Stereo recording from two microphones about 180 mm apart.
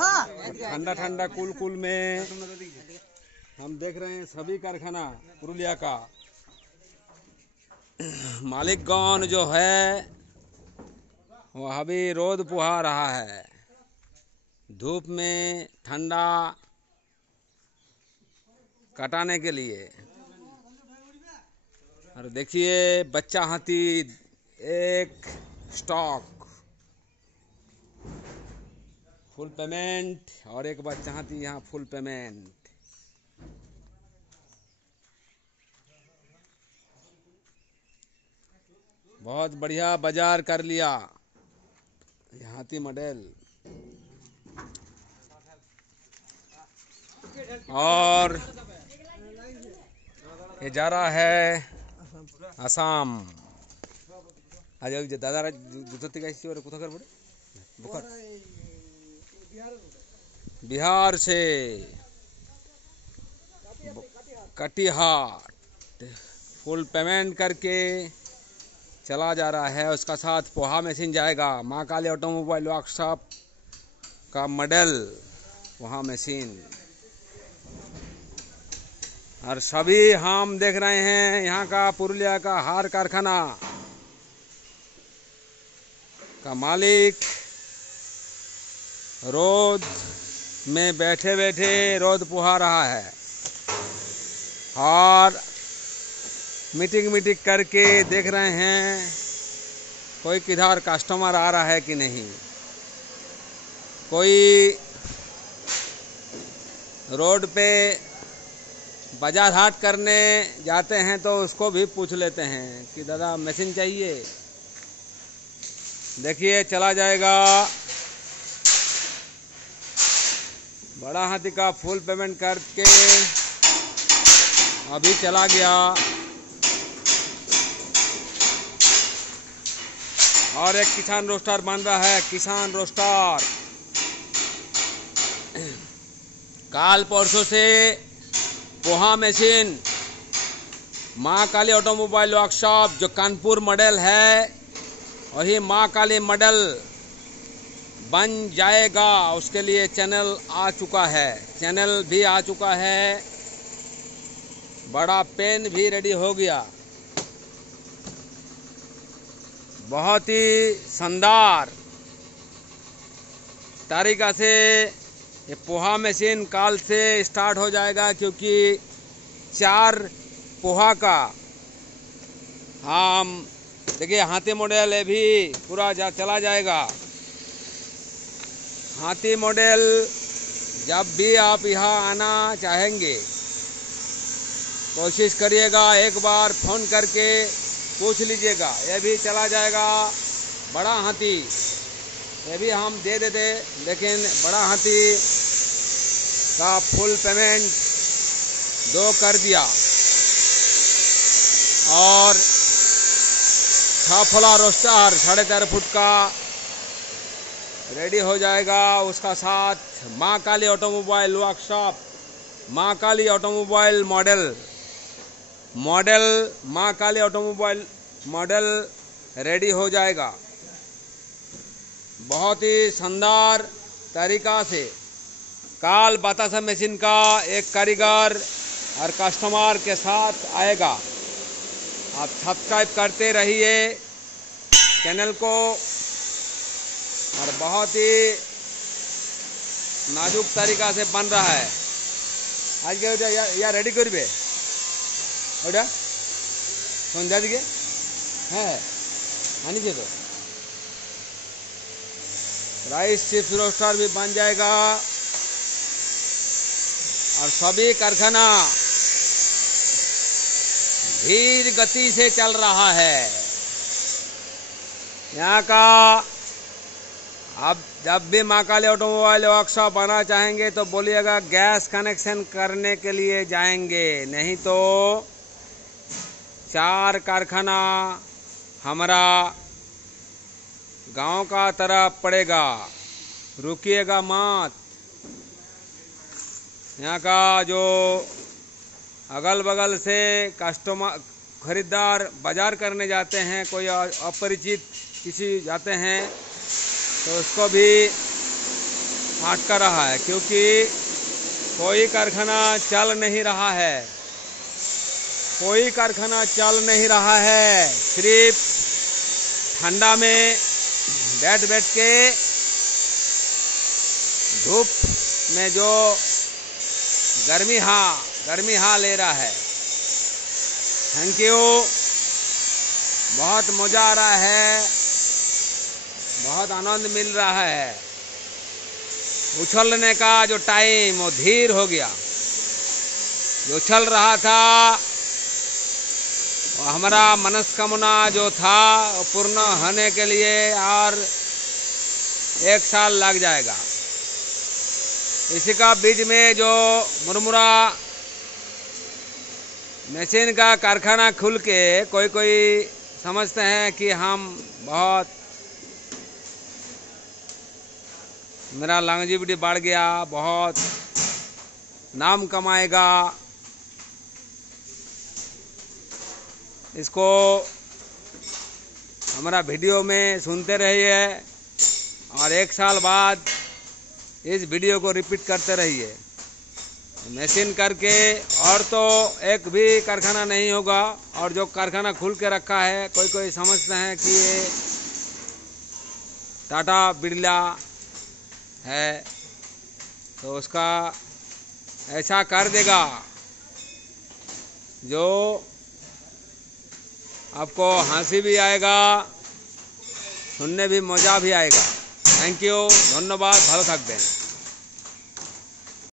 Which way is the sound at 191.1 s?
25° left (ahead or behind).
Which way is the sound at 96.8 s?
15° left (ahead or behind).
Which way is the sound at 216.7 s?
20° left (ahead or behind).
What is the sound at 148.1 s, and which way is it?
Speech, 30° left (ahead or behind).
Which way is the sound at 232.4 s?
10° left (ahead or behind).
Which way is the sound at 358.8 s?
5° left (ahead or behind).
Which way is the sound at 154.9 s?
20° left (ahead or behind).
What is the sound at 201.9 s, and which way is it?
Electric shaver, 30° left (ahead or behind).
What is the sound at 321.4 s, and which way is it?
Speech, 10° left (ahead or behind).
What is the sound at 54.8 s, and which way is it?
Speech, 15° left (ahead or behind).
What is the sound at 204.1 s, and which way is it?
Speech, 25° left (ahead or behind).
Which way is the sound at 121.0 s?
10° left (ahead or behind).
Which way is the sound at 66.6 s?
30° left (ahead or behind).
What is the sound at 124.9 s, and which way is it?
A man's voice, 30° left (ahead or behind).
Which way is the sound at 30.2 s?
25° left (ahead or behind).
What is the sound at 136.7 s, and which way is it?
A man's voice, 25° left (ahead or behind).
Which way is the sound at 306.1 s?
25° left (ahead or behind).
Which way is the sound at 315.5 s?
10° left (ahead or behind).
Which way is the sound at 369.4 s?
10° left (ahead or behind).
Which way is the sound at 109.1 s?
25° left (ahead or behind).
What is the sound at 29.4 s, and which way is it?
A man's voice, 35° left (ahead or behind).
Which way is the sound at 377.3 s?
Centre (ahead or behind).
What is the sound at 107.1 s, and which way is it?
A man's voice, 25° left (ahead or behind).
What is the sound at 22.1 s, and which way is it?
Speech, 30° left (ahead or behind).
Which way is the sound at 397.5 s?
10° right (ahead or behind).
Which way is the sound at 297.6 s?
15° left (ahead or behind).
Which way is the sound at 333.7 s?
Centre (ahead or behind).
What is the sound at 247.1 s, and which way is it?
Speech, 20° left (ahead or behind).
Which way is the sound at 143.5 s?
30° left (ahead or behind).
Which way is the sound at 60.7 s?
20° left (ahead or behind).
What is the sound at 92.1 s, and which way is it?
A man's voice, 25° left (ahead or behind).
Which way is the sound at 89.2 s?
30° left (ahead or behind).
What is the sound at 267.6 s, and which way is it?
Speech, 15° left (ahead or behind).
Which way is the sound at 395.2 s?
20° right (ahead or behind).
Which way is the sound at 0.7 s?
20° left (ahead or behind).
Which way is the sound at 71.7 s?
20° left (ahead or behind).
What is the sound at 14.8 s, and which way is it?
Speech, 35° left (ahead or behind).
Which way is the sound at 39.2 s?
35° left (ahead or behind).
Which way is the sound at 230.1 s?
15° right (ahead or behind).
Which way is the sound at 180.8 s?
25° left (ahead or behind).